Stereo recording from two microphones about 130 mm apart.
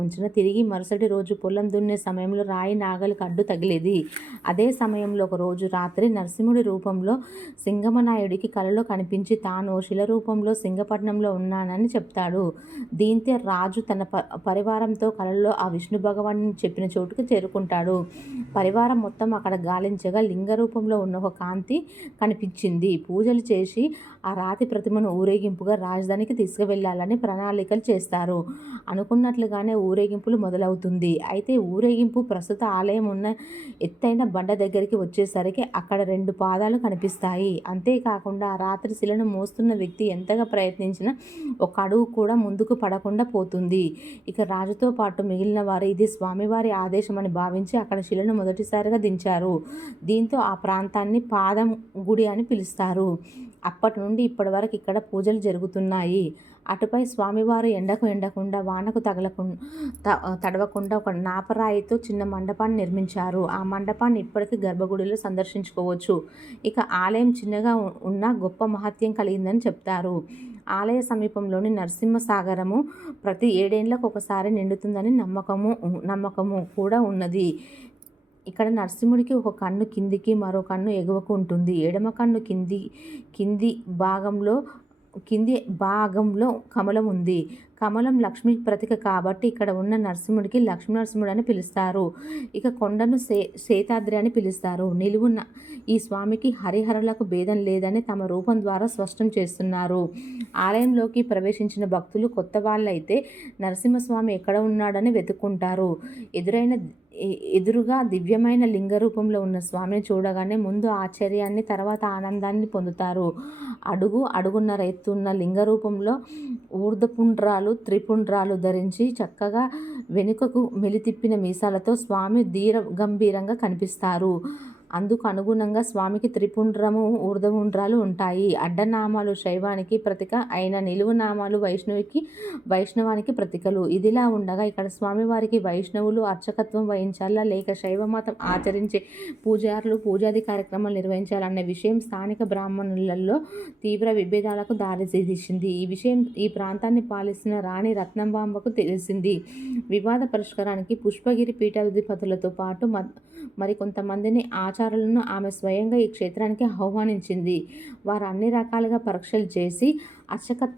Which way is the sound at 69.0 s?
10° left (ahead or behind).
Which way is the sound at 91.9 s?
10° left (ahead or behind).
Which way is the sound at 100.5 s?
10° left (ahead or behind).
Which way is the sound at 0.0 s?
15° left (ahead or behind).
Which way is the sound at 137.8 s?
20° left (ahead or behind).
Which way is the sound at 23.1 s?
15° left (ahead or behind).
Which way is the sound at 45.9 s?
15° left (ahead or behind).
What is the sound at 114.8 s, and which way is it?
A woman's voice, 15° left (ahead or behind).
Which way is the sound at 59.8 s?
Centre (ahead or behind).